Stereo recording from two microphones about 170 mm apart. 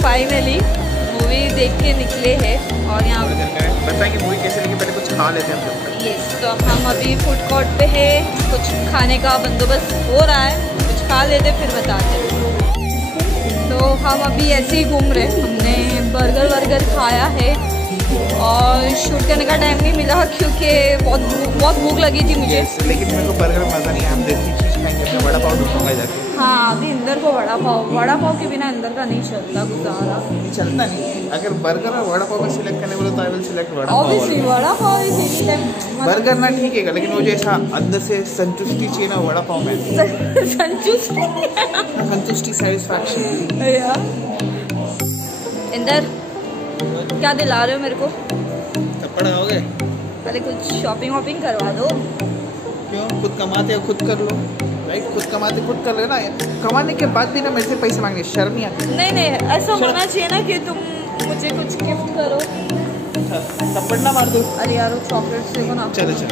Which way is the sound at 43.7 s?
15° right (ahead or behind).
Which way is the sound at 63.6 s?
Centre (ahead or behind).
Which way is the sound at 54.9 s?
25° left (ahead or behind).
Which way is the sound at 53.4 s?
40° left (ahead or behind).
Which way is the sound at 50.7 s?
10° right (ahead or behind).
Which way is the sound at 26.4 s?
15° right (ahead or behind).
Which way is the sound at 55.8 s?
10° left (ahead or behind).